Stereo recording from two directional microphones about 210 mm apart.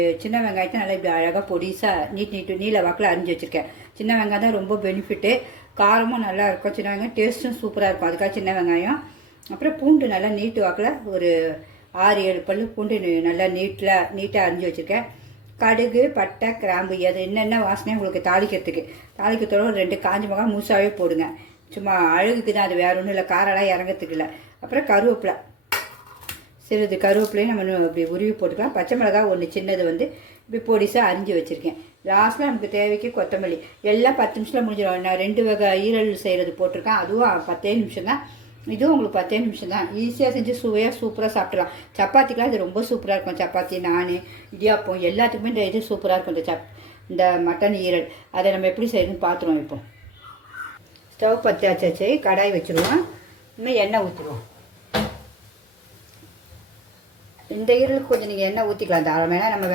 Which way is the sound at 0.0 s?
45° right (ahead or behind).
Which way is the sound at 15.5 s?
40° right (ahead or behind).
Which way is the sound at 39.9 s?
40° right (ahead or behind).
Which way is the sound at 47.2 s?
40° right (ahead or behind).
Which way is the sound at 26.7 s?
40° right (ahead or behind).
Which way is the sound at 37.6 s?
35° right (ahead or behind).